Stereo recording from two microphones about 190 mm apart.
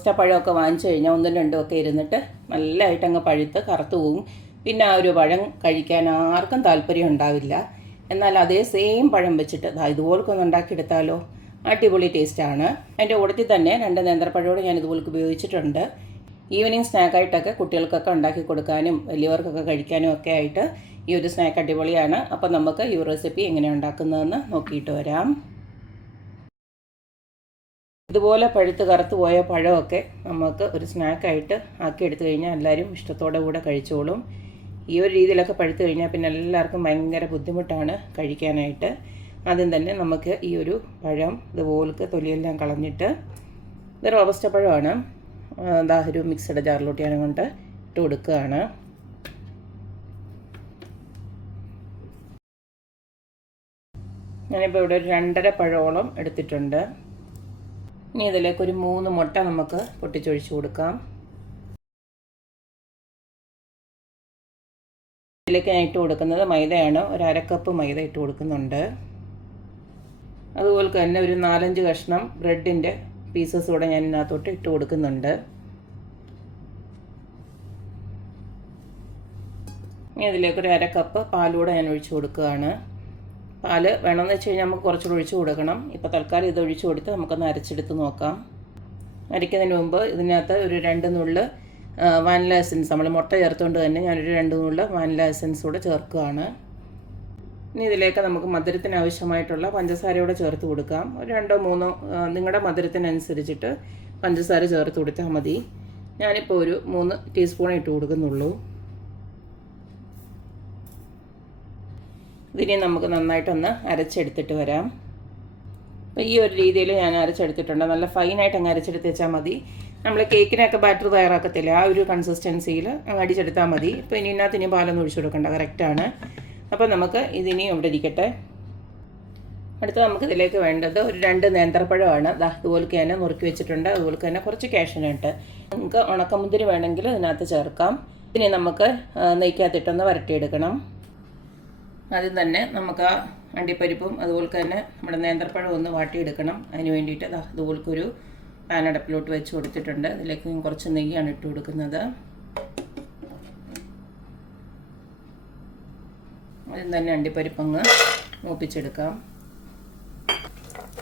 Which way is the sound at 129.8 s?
35° right (ahead or behind).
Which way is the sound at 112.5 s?
35° right (ahead or behind).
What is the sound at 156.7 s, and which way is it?
A woman's voice, 60° right (ahead or behind).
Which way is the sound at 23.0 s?
25° right (ahead or behind).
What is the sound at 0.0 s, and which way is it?
A woman's voice, 30° right (ahead or behind).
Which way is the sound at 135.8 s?
45° right (ahead or behind).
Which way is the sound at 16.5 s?
25° right (ahead or behind).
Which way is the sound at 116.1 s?
25° right (ahead or behind).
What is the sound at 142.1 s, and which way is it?
A woman's voice, 55° right (ahead or behind).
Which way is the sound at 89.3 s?
45° right (ahead or behind).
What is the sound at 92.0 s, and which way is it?
Speech, 55° right (ahead or behind).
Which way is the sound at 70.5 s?
55° right (ahead or behind).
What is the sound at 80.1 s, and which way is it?
Speech, 45° right (ahead or behind).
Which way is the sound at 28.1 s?
35° right (ahead or behind).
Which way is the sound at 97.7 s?
50° right (ahead or behind).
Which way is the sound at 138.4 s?
25° right (ahead or behind).